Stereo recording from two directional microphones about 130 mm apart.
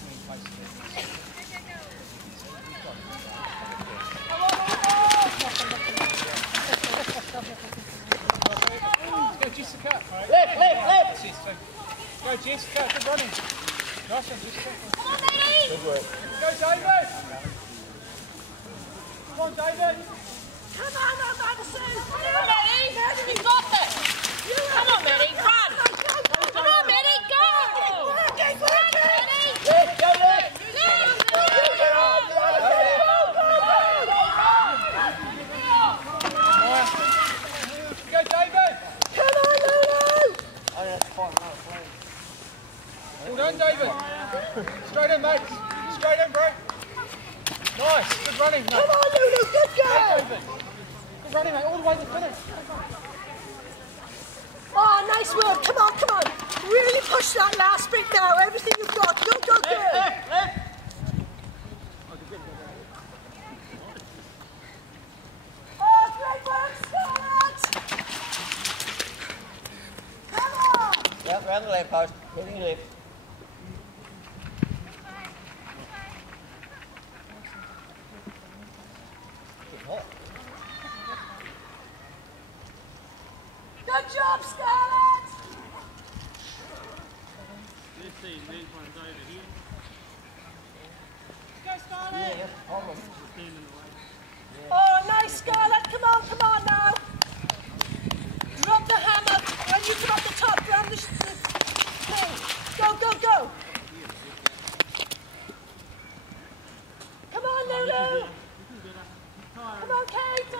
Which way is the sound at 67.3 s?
45° right (ahead or behind).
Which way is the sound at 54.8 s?
25° right (ahead or behind).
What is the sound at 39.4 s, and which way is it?
Run, 35° right (ahead or behind).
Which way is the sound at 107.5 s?
40° right (ahead or behind).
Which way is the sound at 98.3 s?
60° right (ahead or behind).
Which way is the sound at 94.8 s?
55° right (ahead or behind).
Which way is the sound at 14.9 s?
30° right (ahead or behind).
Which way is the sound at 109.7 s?
35° right (ahead or behind).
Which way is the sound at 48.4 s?
40° right (ahead or behind).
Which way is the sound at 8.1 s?
25° right (ahead or behind).